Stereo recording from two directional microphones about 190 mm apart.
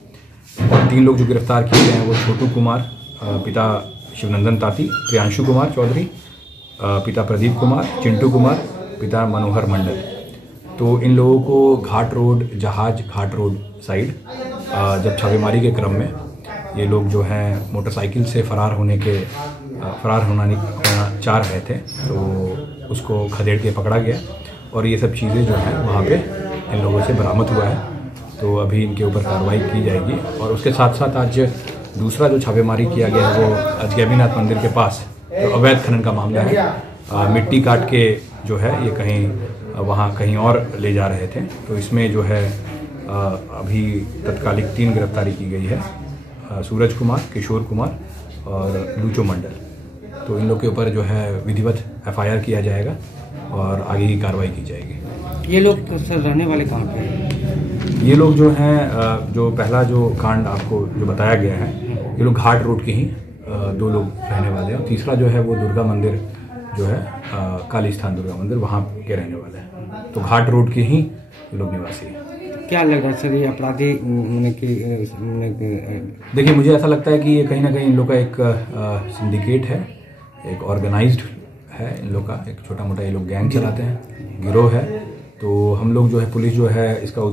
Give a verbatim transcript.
और तीन लोग जो गिरफ्तार किए गए हैं वो छोटू कुमार पिता शिवनंदन ताती, प्रियांशु कुमार चौधरी पिता प्रदीप कुमार, चिंटू कुमार पिता मनोहर मंडल। तो इन लोगों को घाट रोड, जहाज घाट रोड साइड जब छापेमारी के क्रम में ये लोग जो हैं मोटरसाइकिल से फरार होने के फरार होने चाह रहे थे, तो उसको खदेड़ के पकड़ा गया और ये सब चीज़ें जो हैं वहाँ पे इन लोगों से बरामद हुआ है। तो अभी इनके ऊपर कार्रवाई की जाएगी। और उसके साथ साथ आज दूसरा जो छापेमारी किया गया है वो अजगैबीनाथ मंदिर के पास जो तो अवैध खनन का मामला है, आ, मिट्टी काट के जो है ये कहीं वहाँ कहीं और ले जा रहे थे। तो इसमें जो है आ, अभी तत्कालिक तीन गिरफ्तारी की गई है, आ, सूरज कुमार, किशोर कुमार और लूचो मंडल। तो इन लोग के ऊपर जो है विधिवत एफ आई आर किया जाएगा और आगे की कार्रवाई की जाएगी। ये लोग सर रहने वाले कहाँ पे हैं? ये लोग जो हैं, जो पहला जो कांड आपको जो बताया गया है, ये लोग घाट रोड के ही दो लोग रहने वाले हैं। तीसरा जो है वो दुर्गा मंदिर जो है काली स्थान दुर्गा मंदिर, वहाँ के रहने वाले हैं। तो घाट रोड के ही लोग निवासी हैं। क्या लग रहा है सर ये अपराधी होने की? देखिए, मुझे ऐसा लगता है कि ये कहीं ना कहीं इन लोग का एक सिंडिकेट है, एक ऑर्गेनाइज्ड है इन लोग का, एक छोटा मोटा ये लोग गैंग चलाते हैं, गिरोह है। तो हम लोग जो है पुलिस जो है इसका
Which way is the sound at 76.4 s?
5° left (ahead or behind).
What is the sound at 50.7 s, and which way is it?
Speech, 5° left (ahead or behind).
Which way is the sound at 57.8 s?
10° left (ahead or behind).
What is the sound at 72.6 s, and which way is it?
Speech, 40° left (ahead or behind).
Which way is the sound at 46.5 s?
5° left (ahead or behind).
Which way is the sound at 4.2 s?
5° left (ahead or behind).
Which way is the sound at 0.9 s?
5° left (ahead or behind).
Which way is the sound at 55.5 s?
40° left (ahead or behind).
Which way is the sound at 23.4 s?
5° left (ahead or behind).